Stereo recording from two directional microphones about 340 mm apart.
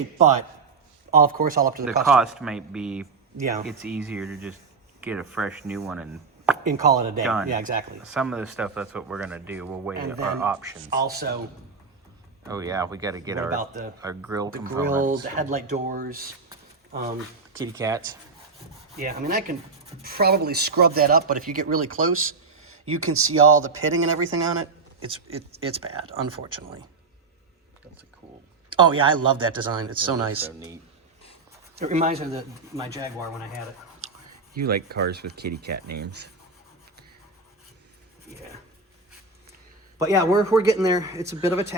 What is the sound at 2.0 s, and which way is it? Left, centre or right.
Speech, centre.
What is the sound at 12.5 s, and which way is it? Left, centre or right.
Speech, centre.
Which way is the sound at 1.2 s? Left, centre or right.
Right.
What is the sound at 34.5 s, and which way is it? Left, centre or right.
Speech, right.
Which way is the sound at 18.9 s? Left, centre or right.
Right.